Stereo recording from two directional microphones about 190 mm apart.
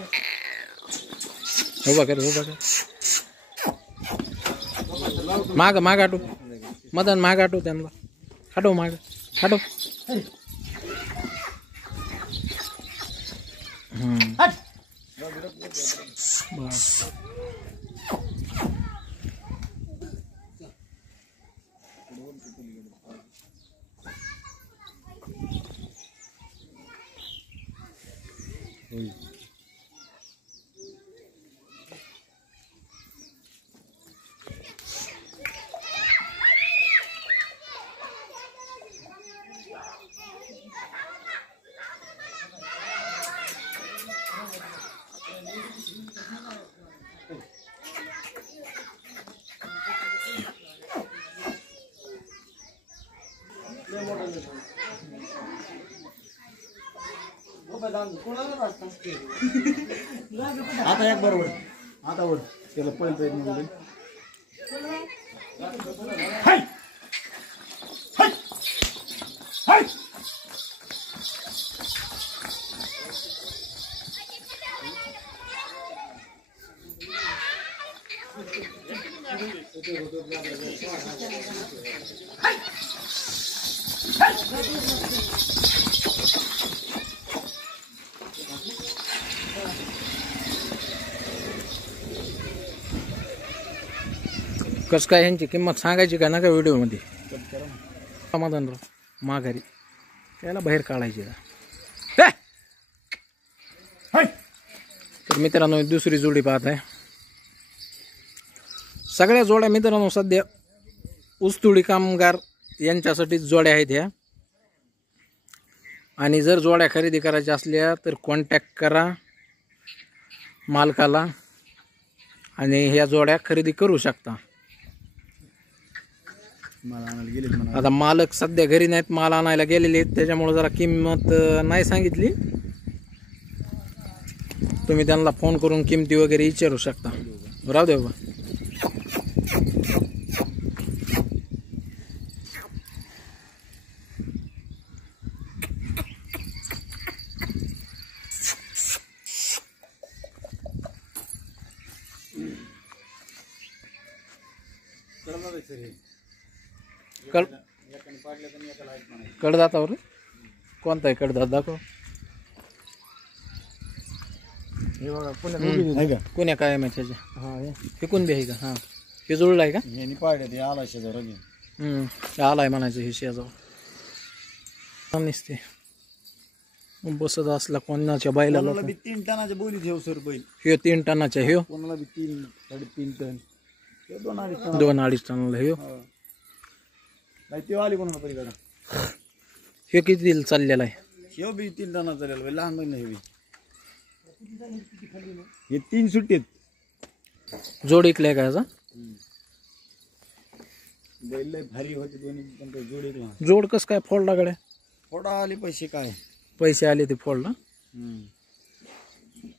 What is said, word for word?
उभा कर उभा कर माग माग आटू मदन माग आटू त्यांना खाटो माग खाटो हम्म बस आता एक बरोबर आता ओढ त्याला पळत नाही हाय हाय हाय कस काय यांची किंमत सांगायची का नका व्हिडिओ मध्ये समाधान राव माघारी त्याला बाहेर काढायची का तर मित्रांनो दुसरी जोडी पाहत आहे सगळ्या जोड्या मित्रांनो सध्या ऊसतोडी कामगार यांच्यासाठी जोड्या आहेत ह्या आणि जर जोड्या खरेदी करायच्या असल्या तर कॉन्टॅक्ट करा मालकाला आणि ह्या जोड्या खरेदी करू शकता आता मालक सध्या घरी नाहीत माल आणायला गेलेले आहेत त्याच्यामुळे जरा किंमत नाही सांगितली तुम्ही त्यांना फोन करून किमती वगैरे विचारू शकता राहू दे बाबा कड कडदातावर कोणता आहे कडदात दाखव हे बघा पुण्या पुण्या काय त्याच्या हा हे कोण बी आहे का हा हे जुळलं आहे का हे पाडले ते आला शेजार हम्म आलाय म्हणायचं हे शेजार निसते बसत असला कोणाच्या बैलाला तीन टनाच्या बोली घेऊ सर बैल हे तीन टनाच्या हे कोणाला बी तीन साडेतीन टन दोन अडीच दोन अडीच टनाला हे आली कोणाला पलीकडे हे किती चाललेला आहे हे बी तीन टना चाललेला आहे लहान महिना हे हे तीन सुट्टीत जोड इकले का याचा बैल भारी होते दोन्ही जोड इकला जोड कस काय फोडला गड्या फोडा आले पैसे काय पैसे आले ते फोडला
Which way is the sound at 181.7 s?
20° left (ahead or behind).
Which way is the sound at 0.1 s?
50° right (ahead or behind).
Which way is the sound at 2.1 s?
50° right (ahead or behind).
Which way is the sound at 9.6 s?
20° right (ahead or behind).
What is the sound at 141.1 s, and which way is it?
Pulleys, 50° right (ahead or behind).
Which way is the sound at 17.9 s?
25° right (ahead or behind).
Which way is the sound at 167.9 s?
5° right (ahead or behind).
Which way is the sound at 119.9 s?
5° left (ahead or behind).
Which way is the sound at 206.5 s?
10° left (ahead or behind).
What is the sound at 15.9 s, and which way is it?
Rodents, 15° right (ahead or behind).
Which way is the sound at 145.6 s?
60° right (ahead or behind).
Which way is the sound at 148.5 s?
60° right (ahead or behind).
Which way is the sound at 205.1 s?
50° left (ahead or behind).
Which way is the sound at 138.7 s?
65° right (ahead or behind).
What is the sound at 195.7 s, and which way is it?
A man's voice, 65° left (ahead or behind).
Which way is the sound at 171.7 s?
Centre (ahead or behind).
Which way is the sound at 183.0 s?
10° right (ahead or behind).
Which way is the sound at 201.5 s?
30° left (ahead or behind).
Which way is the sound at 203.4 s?
10° left (ahead or behind).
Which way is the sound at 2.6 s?
55° right (ahead or behind).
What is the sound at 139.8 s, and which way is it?
Dog, 60° right (ahead or behind).